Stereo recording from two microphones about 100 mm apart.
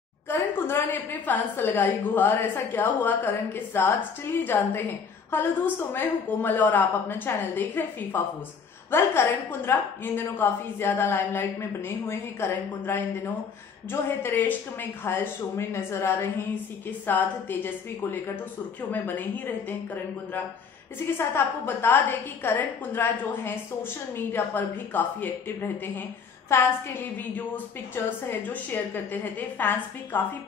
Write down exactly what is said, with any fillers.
करण कुंद्रा ने अपने फैंस से लगाई गुहार, ऐसा क्या हुआ करण के साथ, चलिए जानते हैं। हेलो दोस्तों, मैं हूं कोमल और आप अपना चैनल देख रहे हैं फीफा फूस। वेल करण कुंद्रा इन दिनों काफी ज्यादा लाइमलाइट में बने हुए हैं। करण कुंद्रा इन दिनों जो है तेरे इश्क में घायल शो में नजर आ रहे हैं। इसी के साथ तेजस्वी को लेकर तो सुर्खियों में बने ही रहते हैं करण कुंद्रा। इसी के साथ आपको बता दें कि करण कुंद्रा जो है सोशल मीडिया पर भी काफी एक्टिव रहते हैं। फैंस के लिए वीडियोस, पिक्चर्स है जो शेयर करते रहते हैं। फैंस भी काफी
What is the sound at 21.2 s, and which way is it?
A woman's voice, 25° left (ahead or behind).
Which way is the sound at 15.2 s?
25° left (ahead or behind).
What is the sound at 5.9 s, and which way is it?
A woman's voice, 20° left (ahead or behind).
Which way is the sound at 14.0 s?
25° left (ahead or behind).